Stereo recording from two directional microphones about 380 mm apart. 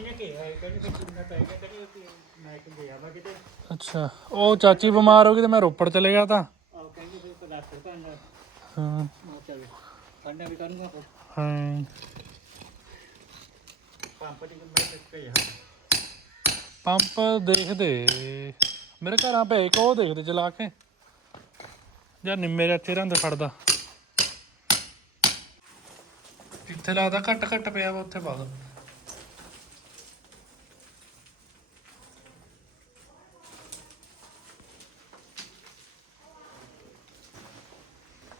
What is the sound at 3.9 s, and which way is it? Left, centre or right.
Speech, centre.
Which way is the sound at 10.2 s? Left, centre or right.
Right.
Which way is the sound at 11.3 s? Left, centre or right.
Centre.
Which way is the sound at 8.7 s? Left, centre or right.
Centre.